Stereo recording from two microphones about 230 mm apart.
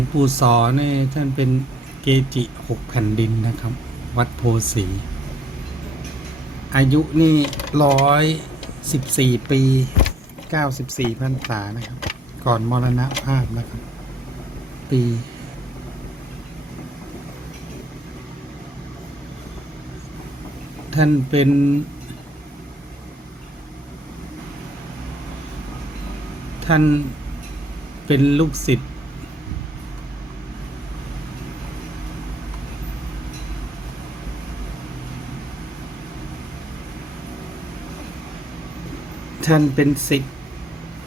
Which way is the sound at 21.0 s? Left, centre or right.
Right.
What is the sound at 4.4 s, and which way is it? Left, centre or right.
Speech, right.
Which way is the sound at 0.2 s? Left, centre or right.
Right.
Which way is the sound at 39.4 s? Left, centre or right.
Centre.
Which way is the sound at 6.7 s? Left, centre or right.
Centre.